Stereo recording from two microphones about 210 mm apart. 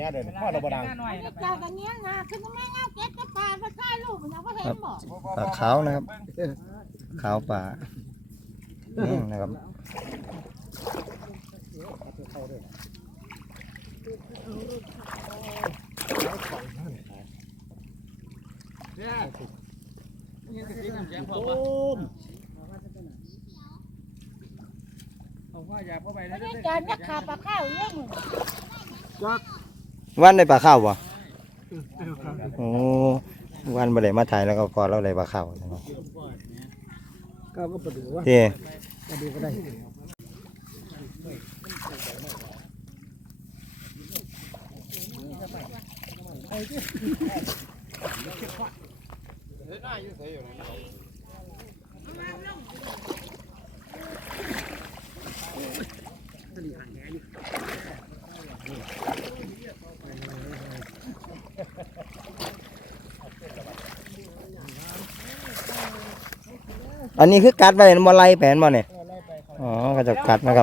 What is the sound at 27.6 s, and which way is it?
Speech, 30° left (ahead or behind).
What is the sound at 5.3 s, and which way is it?
Speech, centre (ahead or behind).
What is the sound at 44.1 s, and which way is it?
Boat, 25° left (ahead or behind).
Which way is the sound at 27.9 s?
5° left (ahead or behind).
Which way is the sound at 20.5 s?
55° left (ahead or behind).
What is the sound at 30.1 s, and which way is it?
Speech, centre (ahead or behind).